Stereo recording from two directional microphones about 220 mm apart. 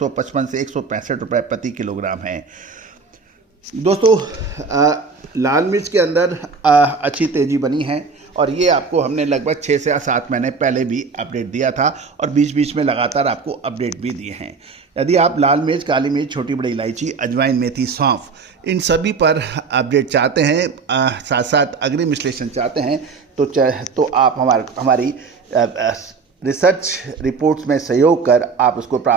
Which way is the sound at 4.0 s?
20° right (ahead or behind).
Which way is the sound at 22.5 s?
25° right (ahead or behind).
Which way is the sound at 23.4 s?
40° right (ahead or behind).